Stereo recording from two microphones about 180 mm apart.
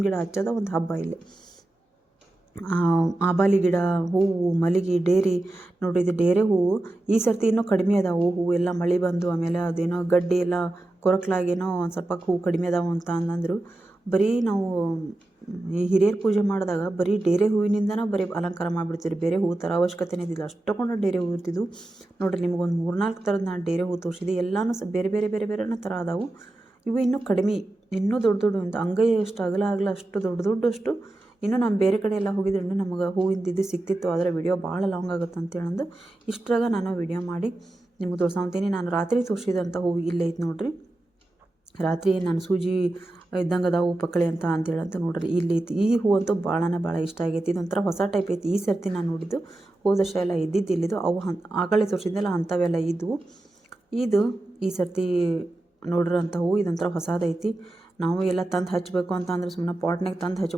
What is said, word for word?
ಗಿಡ ಹಚ್ಚೋದು ಒಂದು ಹಬ್ಬ ಇಲ್ಲಿ. ಆಬಾಲಿ ಗಿಡ, ಹೂವು, ಮಲ್ಲಿಗೆ, ಡೇರೆ ನೋಡಿರಿ ಇದು ಡೇರೆ ಹೂವು ಈ ಸರ್ತಿ ಇನ್ನೂ ಕಡಿಮೆ ಅದಾವು ಹೂವು ಎಲ್ಲ ಮಳೆ ಬಂದು ಆಮೇಲೆ ಅದೇನೋ ಗಡ್ಡೆ ಎಲ್ಲ ಕೊರಕ್ಲಾಗೇನೋ ಒಂದು ಸ್ವಲ್ಪ ಹೂವು ಕಡಿಮೆ ಅದಾವು ಅಂತ ಅಂದರು. ಬರೀ ನಾವು ಈ ಹಿರಿಯರ ಪೂಜೆ ಮಾಡಿದಾಗ ಬರೀ ಡೇರೆ ಹೂವಿನಿಂದನೇ ಬರೀ ಅಲಂಕಾರ ಮಾಡಿಬಿಡ್ತೀವಿ. ಬೇರೆ ಹೂವು ಥರ ಅವಶ್ಯಕತೆನೇ ಇದ್ದಿಲ್ಲ, ಅಷ್ಟೊಂದು ಡೇರೆ ಹೂವು ಇರ್ತಿದ್ವು. ನೋಡಿರಿ ನಿಮಗೊಂದು ಮೂರು ನಾಲ್ಕು ಥರದ ನಾನು ಡೇರೆ ಹೂವು ತೋರಿಸಿದೆ. ಎಲ್ಲನೂ ಬೇರೆ ಬೇರೆ ಬೇರೆ ಬೇರೆನೇ ಥರ ಅದಾವು. ಇವು ಇನ್ನೂ ಕಡಿಮೆ, ಇನ್ನೂ ದೊಡ್ಡ ದೊಡ್ಡ ಅಂತ ಅಂಗೈ ಎಷ್ಟು ಅಗಲ ಆಗಲ ಅಷ್ಟು ದೊಡ್ಡ ದೊಡ್ಡಷ್ಟು. ಇನ್ನೂ ನಾನು ಬೇರೆ ಕಡೆ ಎಲ್ಲ ಹೋಗಿದ್ರು ನಮಗೆ ಹೂವಿಂದಿದ್ದು ಸಿಕ್ತಿತ್ತು, ಆದರೆ ವಿಡಿಯೋ ಭಾಳ ಲಾಂಗ್ ಆಗುತ್ತೆ ಅಂತೇಳಂದು ಇಷ್ಟರಾಗ ನಾನು ವಿಡಿಯೋ ಮಾಡಿ ನಿಮ್ಗೆ ತೋರಿಸ್ತೀನಿ. ನಾನು ರಾತ್ರಿ ತೋರಿಸಿದಂಥ ಹೂವು ಇಲ್ಲೇ ಐತೆ ನೋಡಿರಿ. ರಾತ್ರಿ ನಾನು ಸೂಜಿ ಇದ್ದಂಗೆ ಅದಾವು ಪಕ್ಕಳೆ ಅಂತ ಅಂತೇಳಂತ ನೋಡ್ರಿ ಇಲ್ಲಿ ಐತಿ. ಈ ಹೂವು ಅಂತೂ ಭಾಳನೇ ಭಾಳ ಇಷ್ಟ ಆಗೈತಿ. ಇದೊಂಥರ ಹೊಸ ಟೈಪ್ ಐತಿ. ಈ ಸರ್ತಿ ನಾನು ನೋಡಿದ್ದು ಹೋದ ವರ್ಷ ಎಲ್ಲ ಇದ್ದಿದ್ದು ಇಲ್ಲಿದ್ದು ಅವು ಹನ್ ಆಕಳೆ ತೋರಿಸಿದ್ನಲ್ಲ ಅಂಥವೆಲ್ಲ ಇದ್ವು. ಇದು ಈ ಸರ್ತಿ ನೋಡಿರೋಂಥ ಹೂವು ಇದೊಂಥರ ಹೊಸದೈತಿ. ನಾವು ಎಲ್ಲ ತಂದು ಹಚ್ಚಬೇಕು ಅಂತ ಅಂದ್ರೆ ಸುಮ್ಮನೆ ಪಾಟ್ನಾಗ ತಂದು ಹಚ್ಚ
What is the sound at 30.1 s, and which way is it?
Speech, 15° left (ahead or behind).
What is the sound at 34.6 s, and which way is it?
Speech, 5° left (ahead or behind).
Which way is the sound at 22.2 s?
5° left (ahead or behind).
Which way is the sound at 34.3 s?
15° left (ahead or behind).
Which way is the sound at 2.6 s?
10° left (ahead or behind).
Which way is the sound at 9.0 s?
15° left (ahead or behind).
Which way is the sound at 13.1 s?
10° left (ahead or behind).